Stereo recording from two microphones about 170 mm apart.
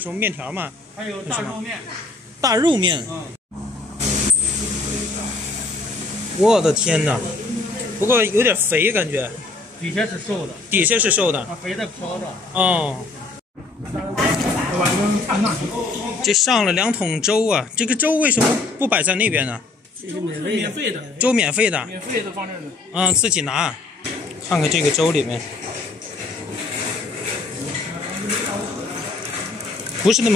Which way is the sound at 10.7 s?
10° right (ahead or behind).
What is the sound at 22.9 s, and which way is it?
Speech, 5° right (ahead or behind).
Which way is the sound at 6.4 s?
5° right (ahead or behind).